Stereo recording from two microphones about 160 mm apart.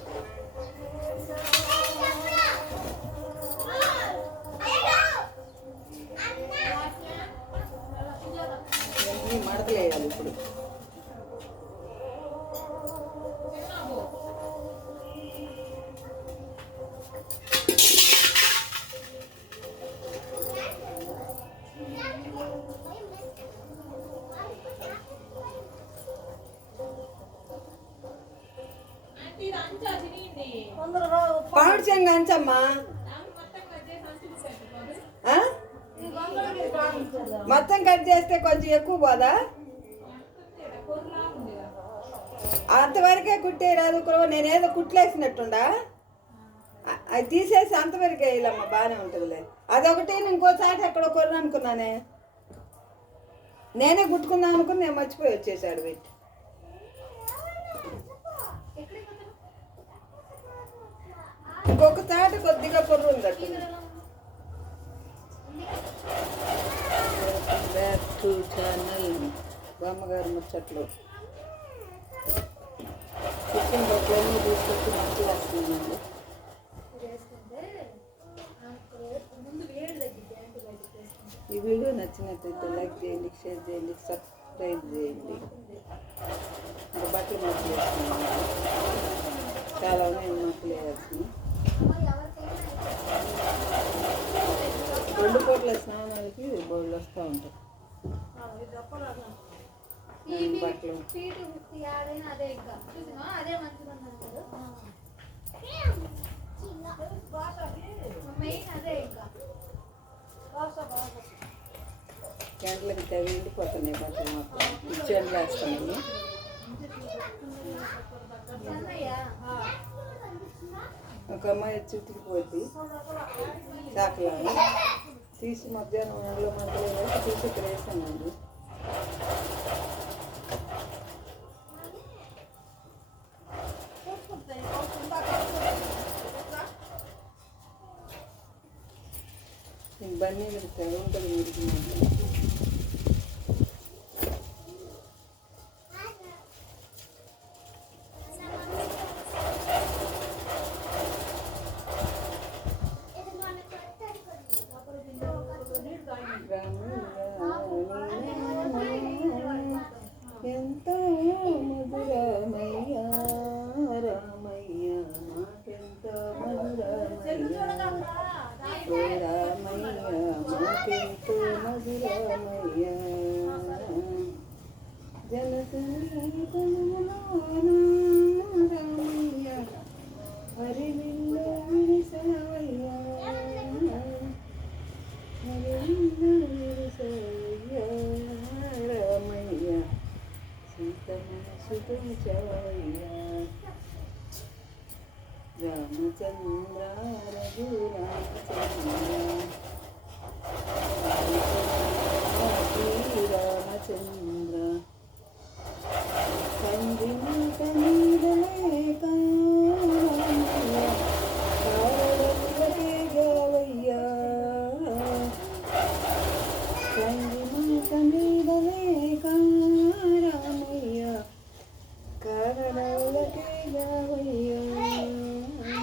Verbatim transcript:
మడతలేయాలి ఇప్పుడు. పాడు చెంగ అంచమ్మా మొత్తం కట్ చేస్తే కొంచెం ఎక్కువ పోదా? అంతవరకే కుట్టేరాదు. నేనేదో కుట్లేసినట్టుండా అది తీసేసి అంతవరకే వేయాలమ్మా, బాగానే ఉంటుందిలే. అదొకటి ఇంకోసారి ఎక్కడో కొర్ర అనుకున్నానే, నేనే కుట్టుకుందాం అనుకుని నేను మర్చిపోయి వచ్చేసాడు పెట్టి. ఇంకొక తాట కొద్దిగా పొర్రు ఉందట్టు. బ్యాక్ టు ఛానల్ బామ్మగారు ముచ్చట్లు. చికెన్ బొక్కలన్నీ తీసుకొచ్చి మంచిగా వేస్తున్నానండి. ఈ వీడియో నచ్చినట్లయితే లైక్ చేయండి, షేర్ చేయండి, సబ్స్క్రైబ్ చేయండి. బట్టలు మొక్కలు వేస్తున్నాను, చాలా ఉన్నాయి మొక్కలు వేయాల్సింది. రెండు పూట్ల స్నానాలకి బోళ్ళు వస్తూ ఉంటాయి. బట్టలు గంటలకి తవి ఎండిపోతున్నాయి బట్టలు మొత్తం ఇచ్చేళ్ళు వేస్తున్నాయి. ఒక అమ్మాయి చుట్టుకుపోద్ది చాకలాగా తీసి మధ్యాహ్నం వంటలో మంటలు వేసి తీసి ఇక్కడ వేసానండి. బన్నీ తెగ ఉంటుంది మీరు. ఎంత మధురమయ్యా రామయ్య మాకెంత మధురమయ్యా రామయ్య మాకెంత మధురమయ్యా జలసంగీతములోన రామయ్య హరివిల్లు విరిసవయ్యా హరివిల్లు విరిసవయ్యా రామయ్య సుతమసుతమచవయ్యా రామచంద్ర రఘు రామచంద్ర రామచంద్ర తండ్రి నీడలేక కారడవయ్యా తండ్రి మాత నీడలేక రామయ్య కారడవయ్యా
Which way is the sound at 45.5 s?
25° left (ahead or behind).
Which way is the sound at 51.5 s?
25° left (ahead or behind).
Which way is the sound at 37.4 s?
25° left (ahead or behind).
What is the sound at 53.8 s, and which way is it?
A woman's voice, 25° left (ahead or behind).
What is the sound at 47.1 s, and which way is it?
A woman's voice, 25° left (ahead or behind).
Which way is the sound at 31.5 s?
25° left (ahead or behind).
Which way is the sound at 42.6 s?
25° left (ahead or behind).